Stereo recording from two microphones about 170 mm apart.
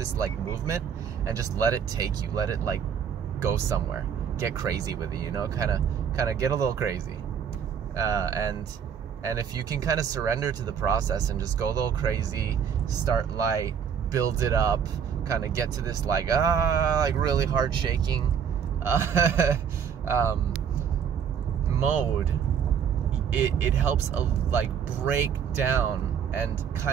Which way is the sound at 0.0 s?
20° right (ahead or behind).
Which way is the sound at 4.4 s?
15° right (ahead or behind).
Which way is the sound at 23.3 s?
10° right (ahead or behind).